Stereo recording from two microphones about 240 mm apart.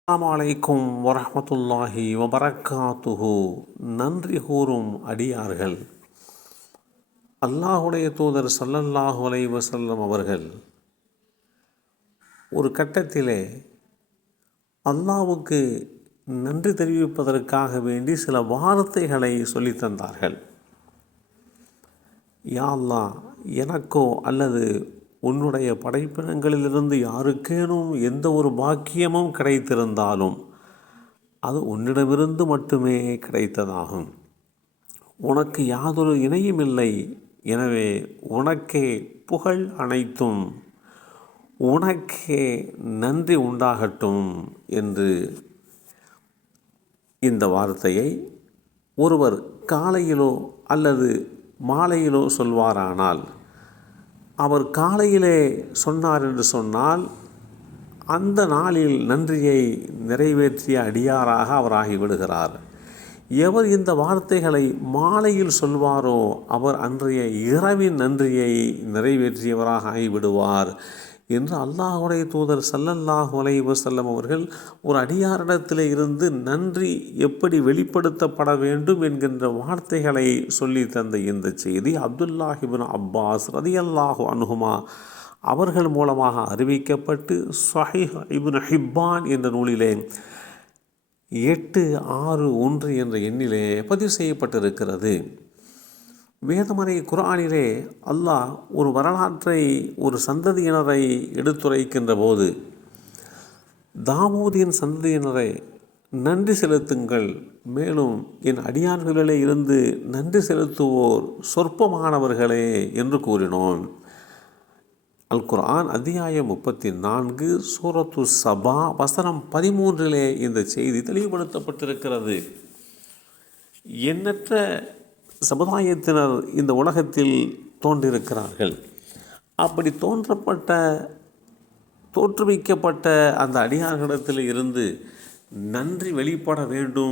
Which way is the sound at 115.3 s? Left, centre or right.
Centre.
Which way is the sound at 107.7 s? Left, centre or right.
Centre.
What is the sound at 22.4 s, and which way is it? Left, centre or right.
A man's voice, centre.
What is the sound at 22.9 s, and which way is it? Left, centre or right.
A man's voice, centre.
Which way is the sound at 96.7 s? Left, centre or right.
Centre.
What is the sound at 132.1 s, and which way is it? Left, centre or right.
Speech, centre.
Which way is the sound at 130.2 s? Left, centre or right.
Centre.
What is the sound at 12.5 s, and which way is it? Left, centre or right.
A man's voice, centre.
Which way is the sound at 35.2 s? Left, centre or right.
Centre.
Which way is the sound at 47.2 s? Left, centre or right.
Centre.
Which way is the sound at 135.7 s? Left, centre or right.
Centre.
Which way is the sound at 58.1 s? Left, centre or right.
Centre.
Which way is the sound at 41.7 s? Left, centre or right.
Centre.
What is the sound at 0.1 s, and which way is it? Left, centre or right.
A man's voice, centre.